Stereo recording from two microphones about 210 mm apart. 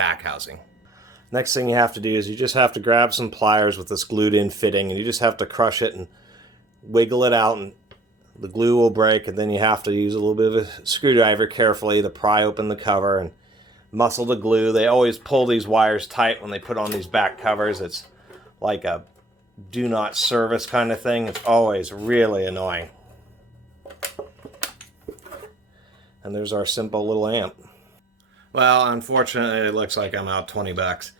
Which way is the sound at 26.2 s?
20° right (ahead or behind).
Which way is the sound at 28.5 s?
60° right (ahead or behind).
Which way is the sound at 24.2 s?
5° right (ahead or behind).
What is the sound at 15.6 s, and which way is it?
Speech, centre (ahead or behind).